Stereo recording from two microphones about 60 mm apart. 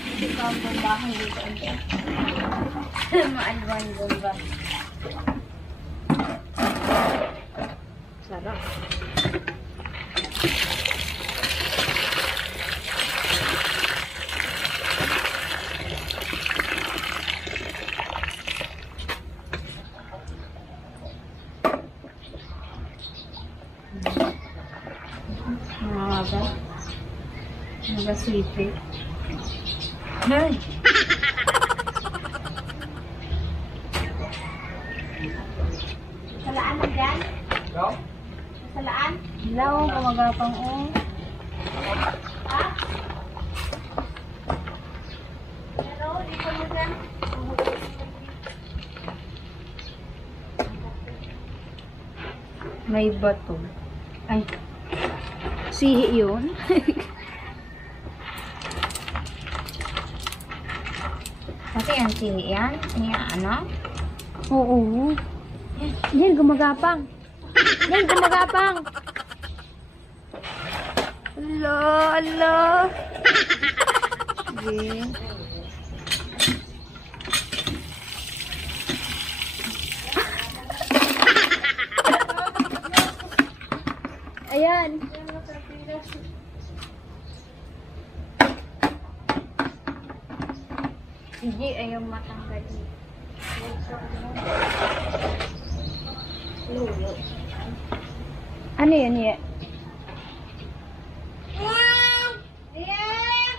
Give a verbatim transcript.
Ikaw ang bumbahan dito. Maalban bomba. Sarap. Maga. Maga sipit. Hey. Salaan mo dyan? Hello? Salaan? Hello, kumagapang o. Ha? Hello, dito mo dyan? May bato. Ay. Sihi yun. Kasi yan sihi yan? Yan ano? Oo. Yan gumagapang. Yan gumagapang. Ala, ala. Sige. Ayan. Sige, ayaw matanggal dito. Ano yan, yan?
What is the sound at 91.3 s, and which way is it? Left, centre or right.
A woman's voice, centre.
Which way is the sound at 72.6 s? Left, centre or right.
Centre.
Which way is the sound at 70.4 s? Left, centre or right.
Centre.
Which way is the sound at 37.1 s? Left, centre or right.
Centre.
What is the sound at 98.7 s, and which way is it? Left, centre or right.
A woman's voice, centre.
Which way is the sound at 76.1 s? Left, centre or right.
Centre.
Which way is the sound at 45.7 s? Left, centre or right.
Left.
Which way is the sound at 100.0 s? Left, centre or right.
Centre.